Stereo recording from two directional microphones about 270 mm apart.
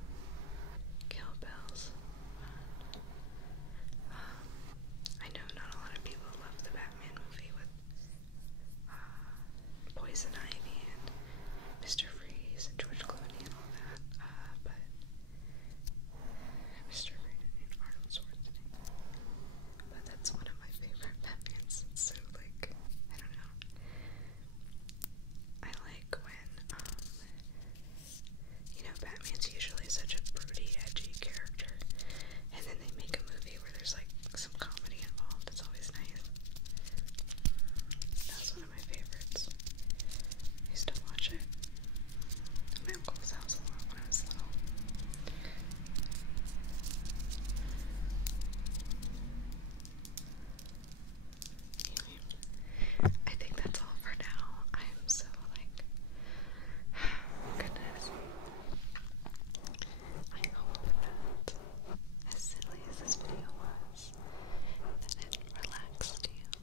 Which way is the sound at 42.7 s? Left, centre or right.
Centre.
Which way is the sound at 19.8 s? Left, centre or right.
Centre.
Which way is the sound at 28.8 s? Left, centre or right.
Centre.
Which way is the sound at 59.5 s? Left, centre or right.
Centre.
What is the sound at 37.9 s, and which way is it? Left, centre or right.
Whispering, centre.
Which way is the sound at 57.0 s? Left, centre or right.
Centre.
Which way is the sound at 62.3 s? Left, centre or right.
Centre.